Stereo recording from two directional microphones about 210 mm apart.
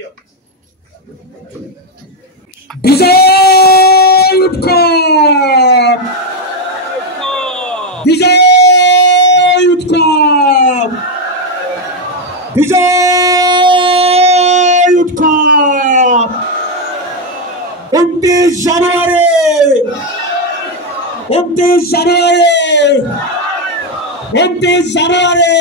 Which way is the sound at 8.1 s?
50° left (ahead or behind).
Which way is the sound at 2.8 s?
50° left (ahead or behind).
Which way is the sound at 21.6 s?
45° left (ahead or behind).